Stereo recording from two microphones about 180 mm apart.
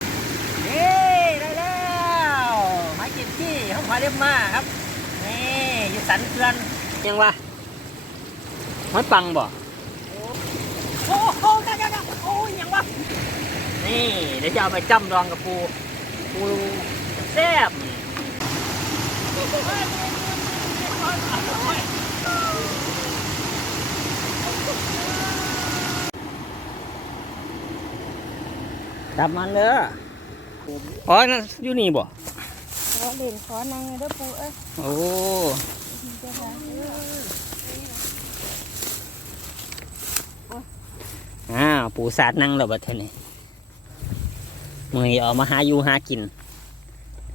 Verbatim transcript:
นี่ได้แล้วไม้จิ้มขี้ห้องพาเรียบมาครับนี่อยู่สันเกลือนยังวะไม้ปังบ่โอ้โหจ้าจ้าโอ้ยยังวะนี่เดี๋ยวจะเอาไปจ้ำดองกับปูปูแซ่บจับมันเลยอ๋อนั่นอยู่นี่บ่ขอเล่นขอนางเด้อปูเอ้ยโอ้อ้าวปูสาดนั่งแล้วบัดนี้มึงเอามาหาอยู่หากิน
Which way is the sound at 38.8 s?
25° right (ahead or behind).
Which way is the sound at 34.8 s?
5° left (ahead or behind).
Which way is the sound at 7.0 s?
20° right (ahead or behind).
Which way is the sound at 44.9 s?
30° left (ahead or behind).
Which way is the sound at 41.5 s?
10° left (ahead or behind).